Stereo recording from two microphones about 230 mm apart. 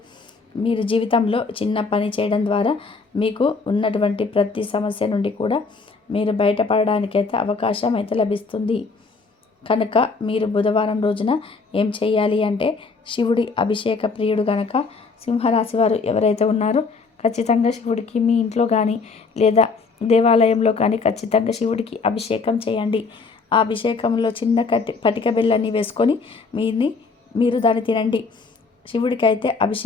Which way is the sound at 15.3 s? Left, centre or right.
Left.